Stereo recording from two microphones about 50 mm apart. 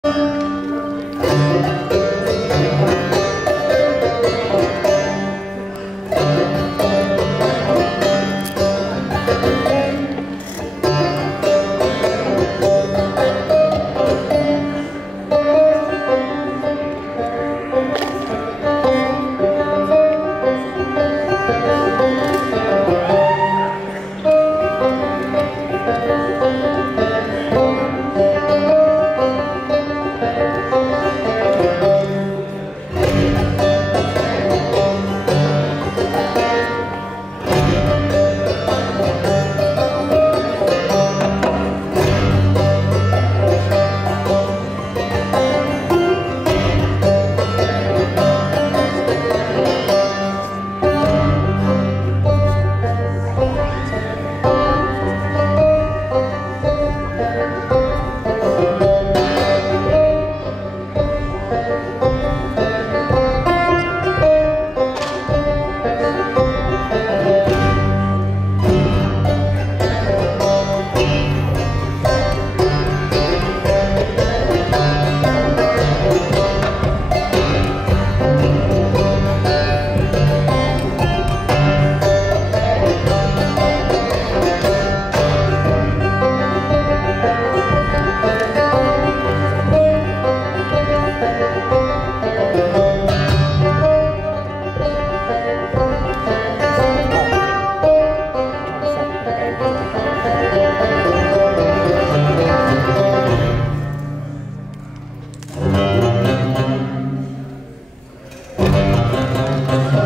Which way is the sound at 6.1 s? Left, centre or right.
Centre.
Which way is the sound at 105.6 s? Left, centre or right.
Centre.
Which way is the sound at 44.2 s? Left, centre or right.
Centre.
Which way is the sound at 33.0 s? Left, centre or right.
Centre.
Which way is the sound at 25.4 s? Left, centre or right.
Centre.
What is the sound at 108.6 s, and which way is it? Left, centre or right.
Music, centre.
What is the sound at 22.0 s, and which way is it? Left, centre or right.
Music, centre.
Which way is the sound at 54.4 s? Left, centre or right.
Centre.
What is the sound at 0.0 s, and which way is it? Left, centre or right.
Music, centre.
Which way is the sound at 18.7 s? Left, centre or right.
Centre.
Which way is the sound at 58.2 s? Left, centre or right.
Centre.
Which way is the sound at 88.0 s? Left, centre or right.
Centre.